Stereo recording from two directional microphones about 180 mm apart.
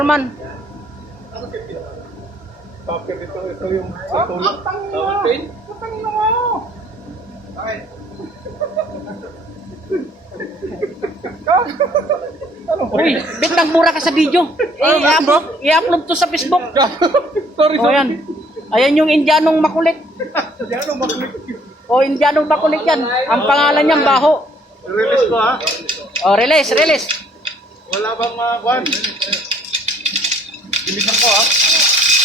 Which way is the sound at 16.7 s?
25° right (ahead or behind).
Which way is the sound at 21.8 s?
5° left (ahead or behind).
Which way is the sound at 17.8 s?
Centre (ahead or behind).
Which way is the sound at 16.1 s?
Centre (ahead or behind).